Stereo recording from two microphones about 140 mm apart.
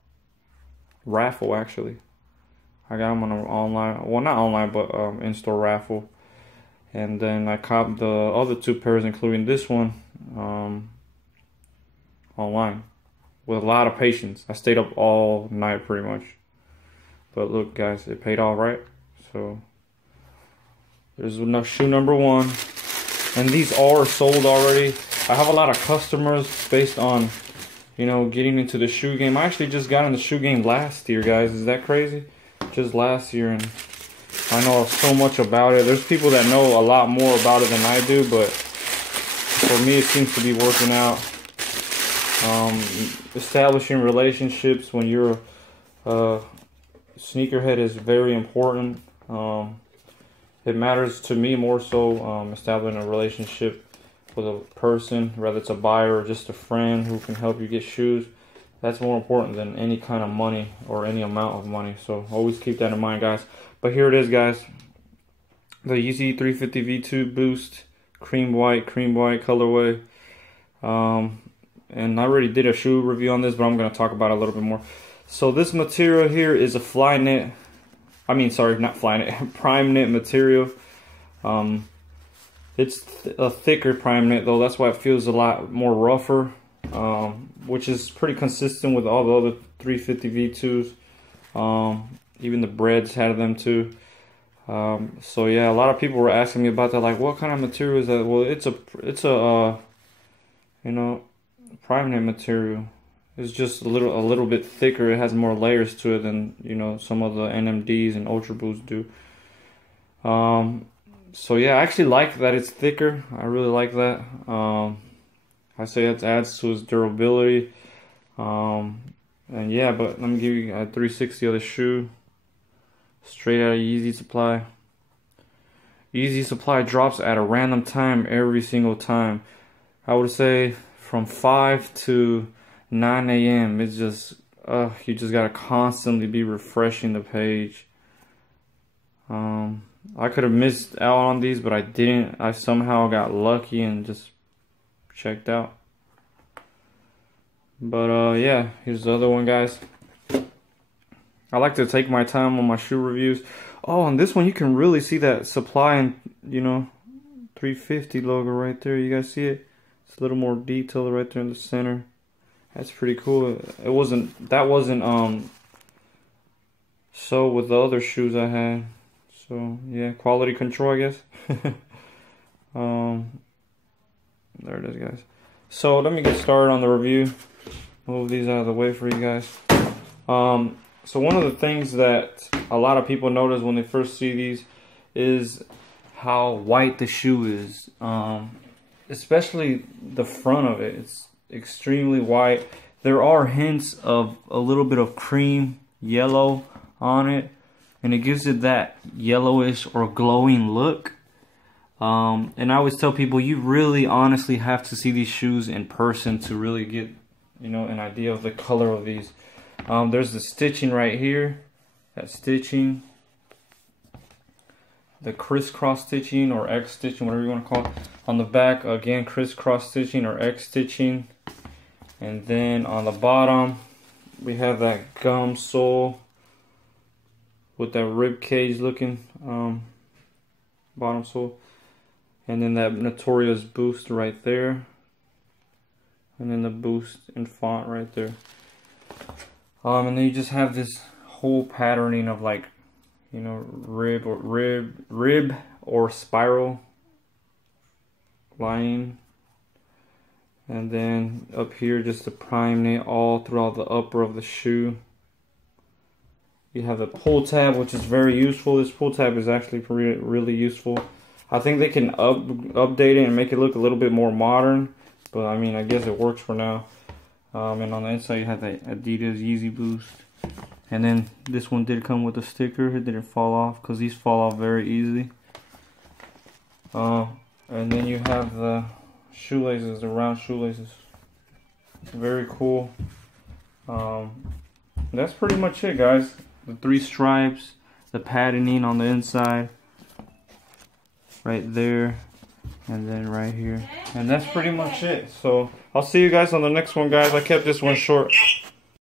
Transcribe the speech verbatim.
raffle, actually. I got them on an online, well, not online, but um, in-store raffle. And then I copped the other two pairs, including this one, um, online with a lot of patience. I stayed up all night pretty much. But look, guys, it paid off, right? So there's enough shoe number one. And these are sold already. I have a lot of customers based on, you know, getting into the shoe game. I actually just got in the shoe game last year, guys. Is that crazy? Just last year, and I know so much about it. There's people that know a lot more about it than I do, but for me, it seems to be working out. Um, establishing relationships when you're a sneakerhead is very important. Um, it matters to me more so um, establishing a relationship with a person, whether it's a buyer or just a friend who can help you get shoes. That's more important than any kind of money or any amount of money. So always keep that in mind, guys. But here it is, guys. The Yeezy three fifty V two Boost cream white, cream white colorway. Um, and I already did a shoe review on this, but I'm going to talk about it a little bit more. So this material here is a Flyknit. I mean, sorry, not Flyknit. Prime knit material. Um, it's th a thicker prime knit though. That's why it feels a lot more rougher. Um, which is pretty consistent with all the other three fifty V twos. Um, even the Breads had them too. Um, so yeah, a lot of people were asking me about that, like, what kind of material is that? Well, it's a, it's a, uh, you know, prime knit material. It's just a little, a little bit thicker. It has more layers to it than, you know, some of the N M Ds and Ultra Boosts do. Um, so yeah, I actually like that it's thicker. I really like that. Um, I say it adds to its durability. Um, and yeah, but let me give you a three sixty of the shoe. Straight out of Yeezy Supply. Yeezy Supply drops at a random time every single time. I would say from five to nine A M It's just, uh, you just gotta constantly be refreshing the page. Um, I could have missed out on these, but I didn't. I somehow got lucky and just checked out. But uh yeah, here's the other one, guys. I like to take my time on my shoe reviews. Oh, on this one you can really see that Supply and, you know, three fifty logo right there. You guys see it? It's a little more detailed right there in the center. That's pretty cool. It wasn't that wasn't um so with the other shoes I had. So yeah, quality control, I guess. um There it is, guys. So let me get started on the review. Move these out of the way for you guys. Um, so one of the things that a lot of people notice when they first see these is how white the shoe is. Um, especially the front of it. It's extremely white. There are hints of a little bit of cream yellow on it, and it gives it that yellowish or glowing look. Um, and I always tell people, you really honestly have to see these shoes in person to really get, you know, an idea of the color of these. Um, there's the stitching right here, that stitching, the crisscross stitching or X stitching, whatever you want to call it. On the back, again, crisscross stitching or X stitching. And then on the bottom, we have that gum sole with that rib cage looking um, bottom sole. And then that Notorious Boost right there. And then the Boost in font right there. Um, and then you just have this whole patterning of, like, you know, rib or rib, rib or spiral lining. And then up here, just the prime knit all throughout the upper of the shoe. You have the pull tab, which is very useful. This pull tab is actually really, really useful. I think they can up, update it and make it look a little bit more modern. But I mean, I guess it works for now. Um, and on the inside, you have the Adidas Yeezy Boost. And then this one did come with a sticker. It didn't fall off because these fall off very easily. Uh, and then you have the shoelaces, the round shoelaces. Very cool. Um, that's pretty much it, guys. The three stripes, the patterning on the inside. Right there, and then right here, and that's pretty much it. So I'll see you guys on the next one, guys. I kept this one short.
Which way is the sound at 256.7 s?
25° left (ahead or behind).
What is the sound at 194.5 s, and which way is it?
Speech, 20° left (ahead or behind).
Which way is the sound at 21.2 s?
30° left (ahead or behind).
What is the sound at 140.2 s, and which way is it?
Speech, 15° left (ahead or behind).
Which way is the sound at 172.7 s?
15° left (ahead or behind).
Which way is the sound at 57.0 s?
20° left (ahead or behind).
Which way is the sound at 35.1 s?
20° left (ahead or behind).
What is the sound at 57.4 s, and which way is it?
Speech, 5° left (ahead or behind).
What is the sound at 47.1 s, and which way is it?
Speech, 25° left (ahead or behind).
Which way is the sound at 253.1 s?
20° left (ahead or behind).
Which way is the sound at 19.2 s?
20° left (ahead or behind).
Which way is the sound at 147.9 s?
15° left (ahead or behind).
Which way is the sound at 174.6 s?
10° left (ahead or behind).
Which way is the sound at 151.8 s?
15° left (ahead or behind).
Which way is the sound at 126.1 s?
10° left (ahead or behind).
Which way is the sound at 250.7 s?
20° left (ahead or behind).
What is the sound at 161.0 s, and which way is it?
Speech, 15° left (ahead or behind).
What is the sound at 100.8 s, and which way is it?
Speech, 15° left (ahead or behind).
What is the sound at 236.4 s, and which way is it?
Speech, 15° left (ahead or behind).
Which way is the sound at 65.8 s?
15° left (ahead or behind).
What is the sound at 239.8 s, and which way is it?
Speech, 15° left (ahead or behind).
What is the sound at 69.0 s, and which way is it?
Speech, 15° left (ahead or behind).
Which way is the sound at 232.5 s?
15° left (ahead or behind).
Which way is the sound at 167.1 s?
15° left (ahead or behind).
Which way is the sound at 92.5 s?
20° left (ahead or behind).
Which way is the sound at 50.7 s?
20° left (ahead or behind).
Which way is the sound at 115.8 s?
20° left (ahead or behind).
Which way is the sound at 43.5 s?
20° left (ahead or behind).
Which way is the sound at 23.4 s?
20° left (ahead or behind).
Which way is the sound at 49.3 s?
15° left (ahead or behind).